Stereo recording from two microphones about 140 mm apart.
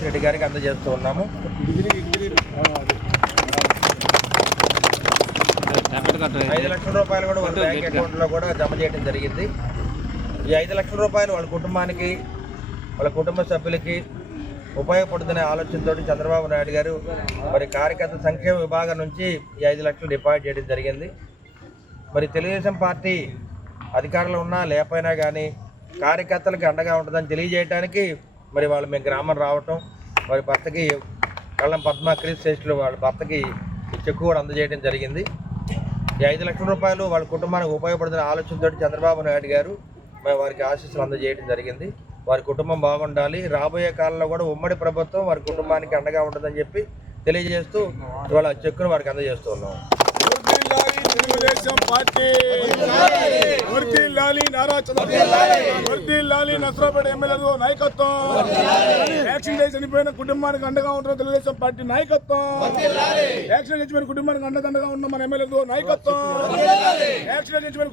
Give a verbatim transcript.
రెడ్డి గారికి అందజేస్తూ ఉన్నాము. ఐదు లక్షల రూపాయలు కూడా వాళ్ళ బ్యాంక్ అకౌంట్లో కూడా జమ చేయడం జరిగింది. ఈ ఐదు లక్షల రూపాయలు వాళ్ళ కుటుంబానికి వాళ్ళ కుటుంబ సభ్యులకి ఉపయోగపడుతున్న ఆలోచనతో చంద్రబాబు నాయుడు గారు మరి కార్యకర్త సంక్షేమ విభాగం నుంచి ఈ ఐదు లక్షలు డిపాజిట్ చేయడం జరిగింది. మరి తెలుగుదేశం పార్టీ అధికారంలో ఉన్నా లేకపోయినా కానీ కార్యకర్తలకు అండగా ఉంటుందని తెలియజేయడానికి మరి వాళ్ళు మేము గ్రామం రావటం, వారి భర్తకి కళ్ళం పద్మ క్రీస్ స్టేషన్లో వాళ్ళ భర్తకి చెక్కు కూడా అందజేయడం జరిగింది. ఈ ఐదు లక్షల రూపాయలు వాళ్ళ కుటుంబానికి ఉపయోగపడుతున్న ఆలోచనతో చంద్రబాబు నాయుడు గారు మేము వారికి ఆశీస్సులు అందజేయడం జరిగింది. వారి కుటుంబం బాగుండాలి, రాబోయే కాలంలో కూడా ఉమ్మడి ప్రభుత్వం వారి కుటుంబానికి అండగా ఉంటుందని చెప్పి తెలియజేస్తూ ఇవాళ చెక్కును వారికి అందజేస్తూ ఉన్నాం. తెలుగుదేశం పార్టీ వర్ధిల్లాలి, నారా చంద్రబాబు వర్ధిల్లాలి, నసరాపేట ఎమ్మెల్యే నాయకత్వం, వ్యాక్సిన్ వేసి చనిపోయిన కుటుంబానికి అండగా ఉంటున్న తెలుగుదేశం పార్టీ నాయకత్వం, వ్యాక్సిన్ చచ్చిపోయిన కుటుంబానికి అండదండగా ఉన్న మన ఎమ్మెల్యే నాయకత్వం, వ్యాక్సిన్ చచ్చిపోయిన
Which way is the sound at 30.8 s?
20° left (ahead or behind).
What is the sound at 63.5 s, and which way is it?
A man's voice, 60° left (ahead or behind).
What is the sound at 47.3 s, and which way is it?
Speech, 15° right (ahead or behind).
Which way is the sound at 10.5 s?
5° right (ahead or behind).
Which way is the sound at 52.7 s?
55° right (ahead or behind).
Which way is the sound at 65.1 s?
55° left (ahead or behind).